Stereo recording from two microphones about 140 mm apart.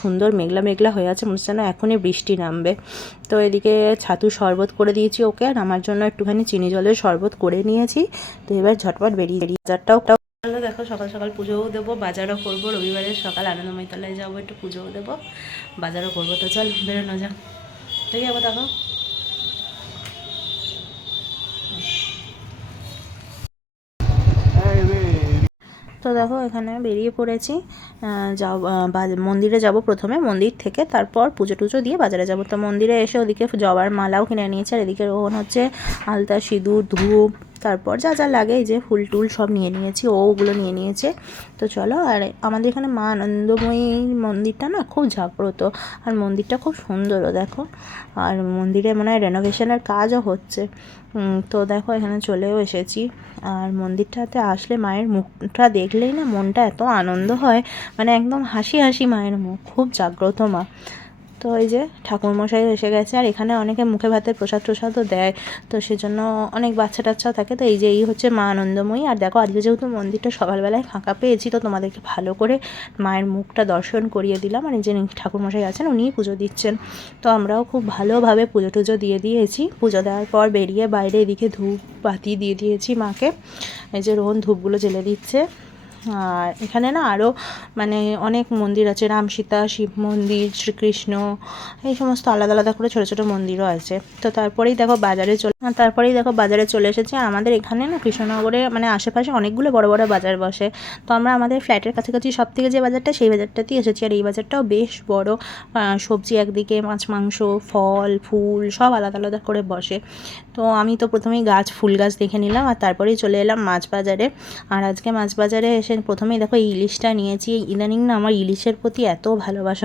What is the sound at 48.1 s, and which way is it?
A woman's voice, 15° left (ahead or behind).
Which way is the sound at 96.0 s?
10° left (ahead or behind).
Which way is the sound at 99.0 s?
Centre (ahead or behind).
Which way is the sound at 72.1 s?
10° left (ahead or behind).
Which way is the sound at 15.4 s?
10° left (ahead or behind).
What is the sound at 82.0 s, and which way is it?
A woman's voice, centre (ahead or behind).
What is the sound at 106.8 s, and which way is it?
Speech, 5° right (ahead or behind).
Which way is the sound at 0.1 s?
10° left (ahead or behind).